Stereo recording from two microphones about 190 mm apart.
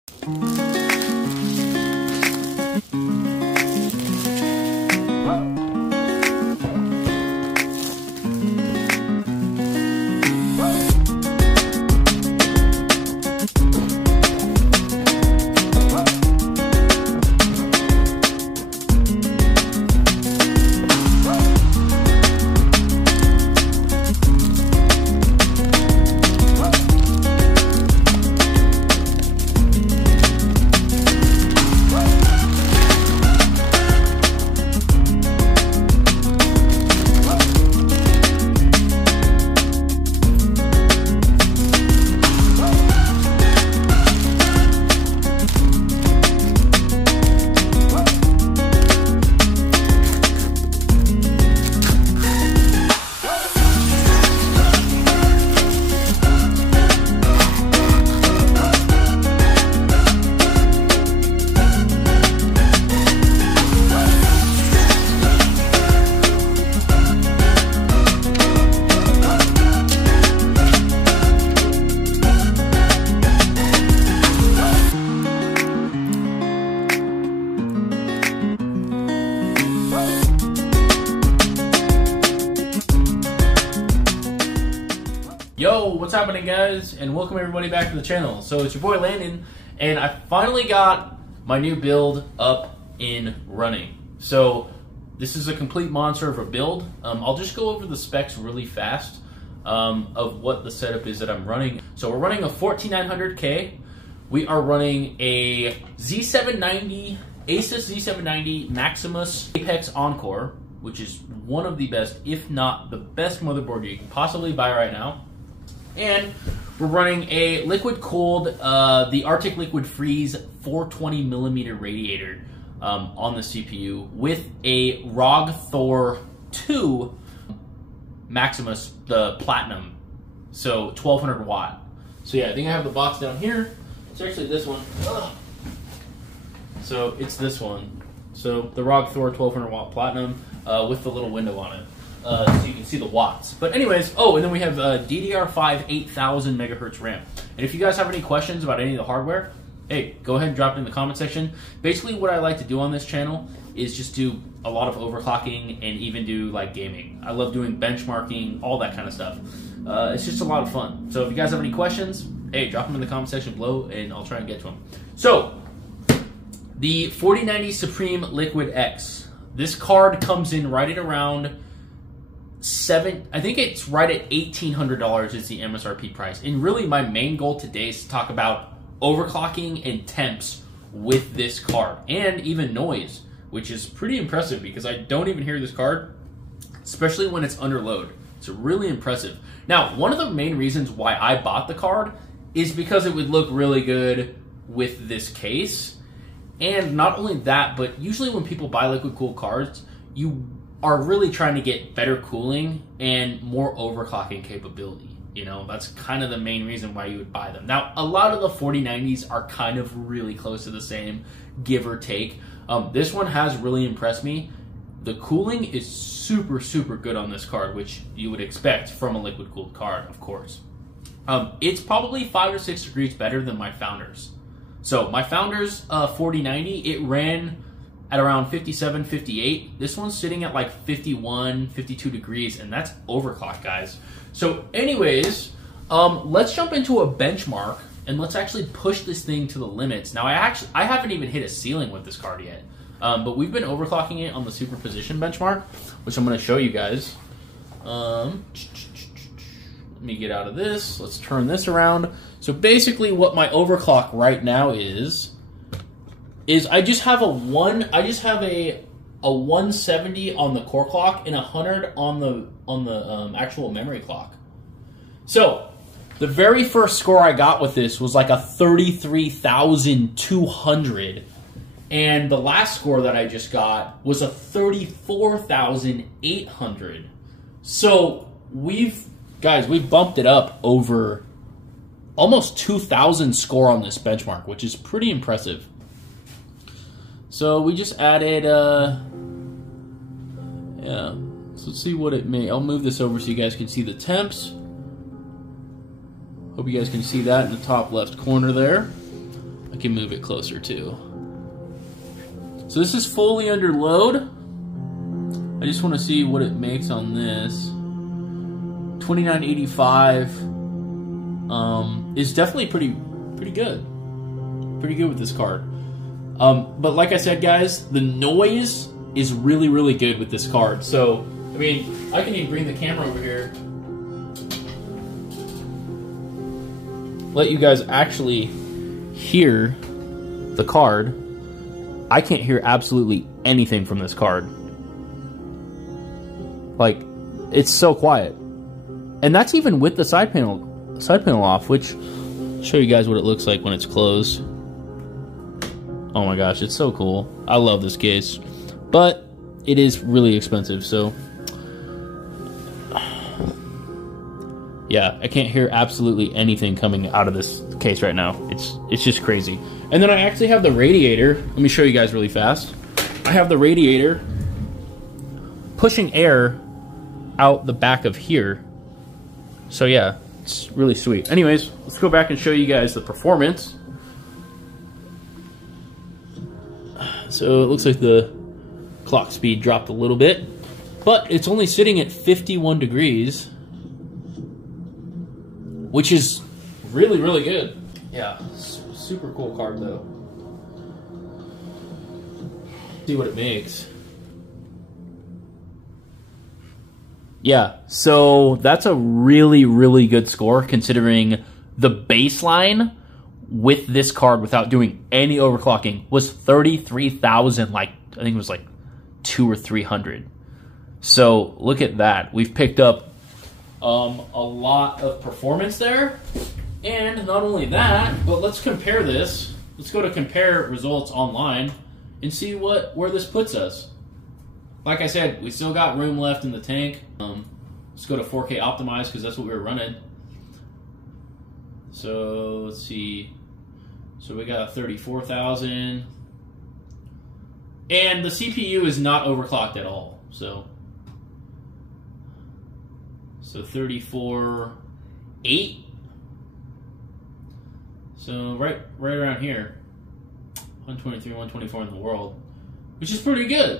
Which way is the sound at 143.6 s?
10° left (ahead or behind).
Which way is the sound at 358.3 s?
5° left (ahead or behind).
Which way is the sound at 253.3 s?
45° left (ahead or behind).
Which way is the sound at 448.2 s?
35° left (ahead or behind).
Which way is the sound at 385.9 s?
35° left (ahead or behind).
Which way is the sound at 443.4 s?
40° left (ahead or behind).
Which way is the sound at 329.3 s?
40° left (ahead or behind).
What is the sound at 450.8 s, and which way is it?
Speech, 40° left (ahead or behind).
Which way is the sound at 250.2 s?
Centre (ahead or behind).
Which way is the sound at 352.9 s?
35° left (ahead or behind).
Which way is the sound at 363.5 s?
35° right (ahead or behind).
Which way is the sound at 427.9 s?
40° left (ahead or behind).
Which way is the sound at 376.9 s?
35° left (ahead or behind).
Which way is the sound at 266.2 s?
30° left (ahead or behind).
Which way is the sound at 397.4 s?
25° left (ahead or behind).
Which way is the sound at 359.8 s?
40° left (ahead or behind).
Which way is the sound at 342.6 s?
35° left (ahead or behind).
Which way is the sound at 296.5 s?
25° left (ahead or behind).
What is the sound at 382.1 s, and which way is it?
Speech, 35° left (ahead or behind).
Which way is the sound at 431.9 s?
40° left (ahead or behind).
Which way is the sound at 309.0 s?
30° left (ahead or behind).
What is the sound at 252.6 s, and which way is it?
Speech, 65° left (ahead or behind).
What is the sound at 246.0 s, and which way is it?
Speech, 15° left (ahead or behind).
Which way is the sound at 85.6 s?
10° left (ahead or behind).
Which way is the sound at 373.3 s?
5° left (ahead or behind).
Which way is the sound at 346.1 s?
25° left (ahead or behind).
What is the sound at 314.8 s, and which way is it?
A man's voice, 40° left (ahead or behind).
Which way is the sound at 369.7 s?
Centre (ahead or behind).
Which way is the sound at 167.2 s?
5° left (ahead or behind).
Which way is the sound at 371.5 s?
10° left (ahead or behind).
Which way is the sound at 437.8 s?
40° left (ahead or behind).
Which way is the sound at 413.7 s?
25° left (ahead or behind).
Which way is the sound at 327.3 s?
25° left (ahead or behind).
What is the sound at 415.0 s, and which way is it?
Speech, 35° left (ahead or behind).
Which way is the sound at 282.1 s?
40° left (ahead or behind).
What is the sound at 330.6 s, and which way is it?
Speech, 15° left (ahead or behind).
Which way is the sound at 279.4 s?
35° left (ahead or behind).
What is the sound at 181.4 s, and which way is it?
Speech, 5° left (ahead or behind).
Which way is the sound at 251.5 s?
15° left (ahead or behind).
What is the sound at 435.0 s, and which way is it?
Speech, 40° left (ahead or behind).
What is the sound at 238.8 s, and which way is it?
Speech, 5° left (ahead or behind).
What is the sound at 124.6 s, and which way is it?
Speech, 5° left (ahead or behind).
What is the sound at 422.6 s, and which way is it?
Speech, 40° left (ahead or behind).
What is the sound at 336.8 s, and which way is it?
Speech, 15° left (ahead or behind).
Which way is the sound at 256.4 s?
30° left (ahead or behind).